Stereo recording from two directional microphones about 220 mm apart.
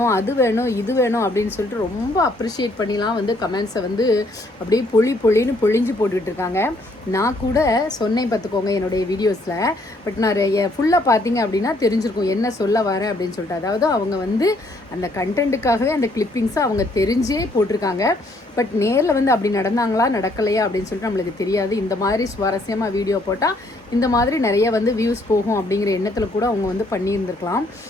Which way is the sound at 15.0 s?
15° left (ahead or behind).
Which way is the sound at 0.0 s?
10° left (ahead or behind).